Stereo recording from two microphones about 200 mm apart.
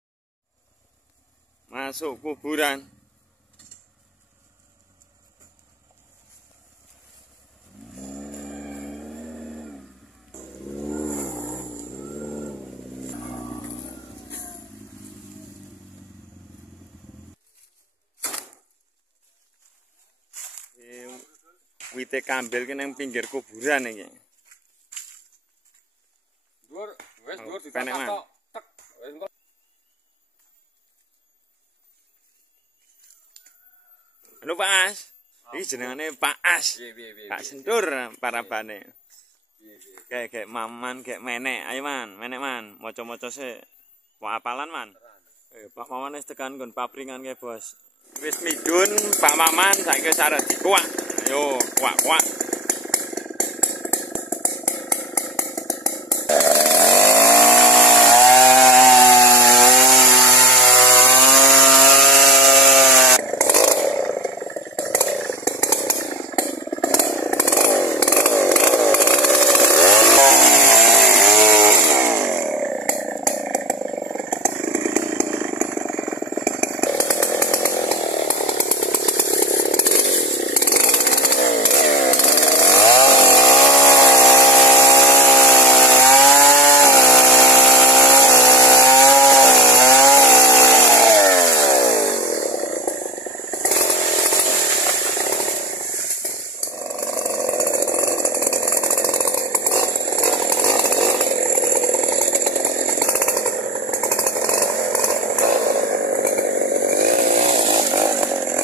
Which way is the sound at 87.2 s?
10° left (ahead or behind).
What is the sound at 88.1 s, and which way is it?
Tools, 15° left (ahead or behind).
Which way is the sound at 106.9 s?
45° right (ahead or behind).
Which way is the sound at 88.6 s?
15° left (ahead or behind).